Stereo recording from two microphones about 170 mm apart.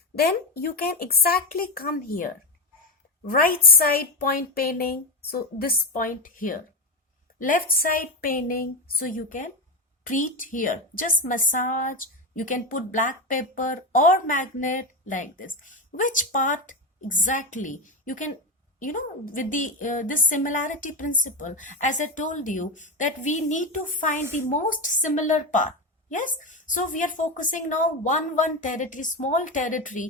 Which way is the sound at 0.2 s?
65° left (ahead or behind).